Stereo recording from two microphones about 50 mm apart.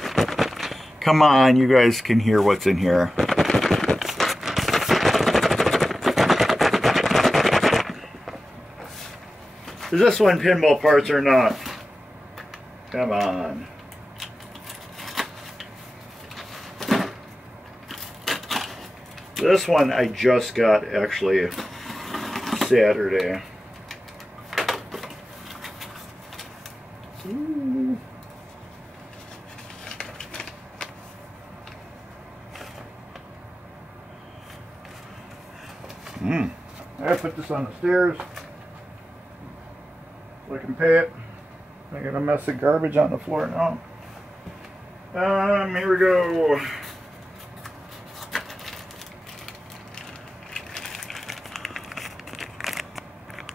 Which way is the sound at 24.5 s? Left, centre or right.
Centre.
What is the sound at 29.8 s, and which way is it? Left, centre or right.
Typewriter, centre.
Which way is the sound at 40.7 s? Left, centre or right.
Right.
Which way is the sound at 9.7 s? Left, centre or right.
Centre.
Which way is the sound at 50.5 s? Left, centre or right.
Centre.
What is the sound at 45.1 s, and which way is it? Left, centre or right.
Speech, centre.